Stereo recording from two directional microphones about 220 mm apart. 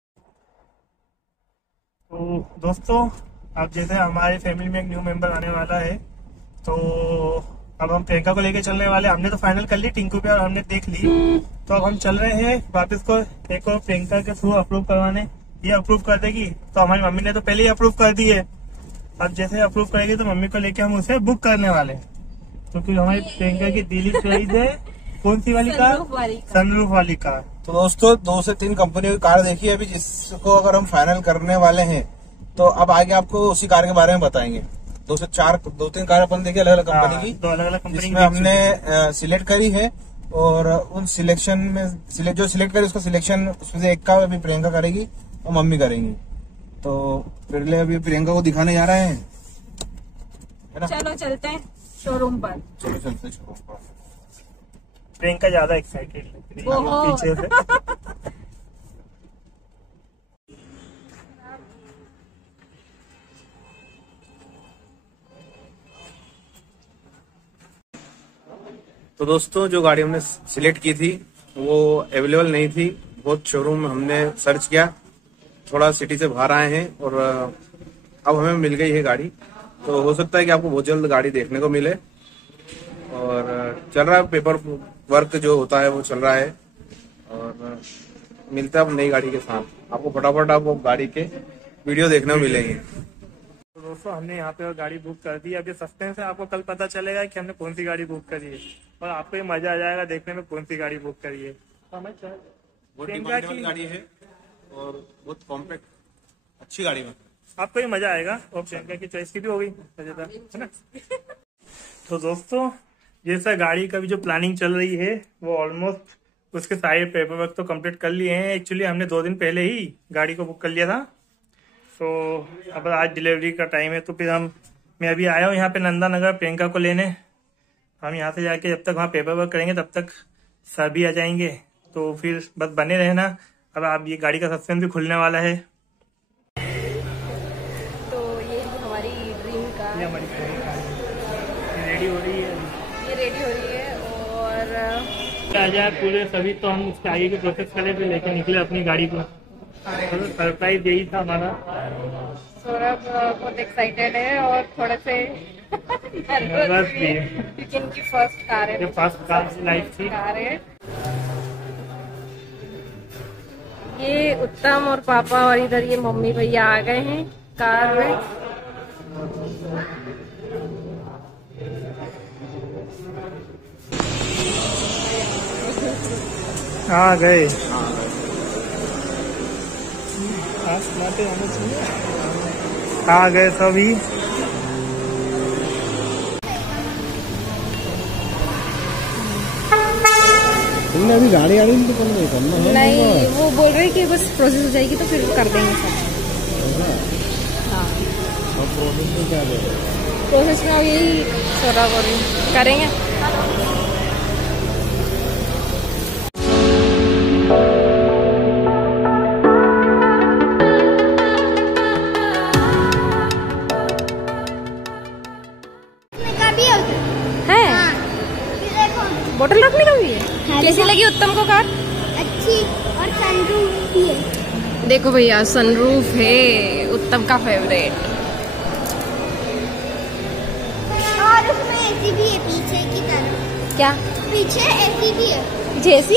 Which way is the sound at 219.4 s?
10° left (ahead or behind).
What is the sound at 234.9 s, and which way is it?
A child's voice, 20° left (ahead or behind).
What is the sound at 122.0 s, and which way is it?
Mantra, 5° left (ahead or behind).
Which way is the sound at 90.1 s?
5° right (ahead or behind).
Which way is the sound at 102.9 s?
30° left (ahead or behind).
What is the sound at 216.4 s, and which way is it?
Children playing, 15° left (ahead or behind).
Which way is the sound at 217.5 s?
10° left (ahead or behind).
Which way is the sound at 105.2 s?
20° left (ahead or behind).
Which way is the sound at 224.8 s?
5° right (ahead or behind).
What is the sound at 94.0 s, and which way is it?
Speech, 15° right (ahead or behind).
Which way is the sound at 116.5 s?
Centre (ahead or behind).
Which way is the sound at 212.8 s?
Centre (ahead or behind).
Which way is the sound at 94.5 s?
15° right (ahead or behind).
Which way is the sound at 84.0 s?
10° right (ahead or behind).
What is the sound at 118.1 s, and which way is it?
Speech, centre (ahead or behind).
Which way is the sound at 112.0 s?
Centre (ahead or behind).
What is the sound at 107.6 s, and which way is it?
A man's voice, 10° right (ahead or behind).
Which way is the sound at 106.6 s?
30° left (ahead or behind).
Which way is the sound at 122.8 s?
Centre (ahead or behind).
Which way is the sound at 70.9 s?
5° right (ahead or behind).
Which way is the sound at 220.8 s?
5° left (ahead or behind).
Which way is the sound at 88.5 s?
5° right (ahead or behind).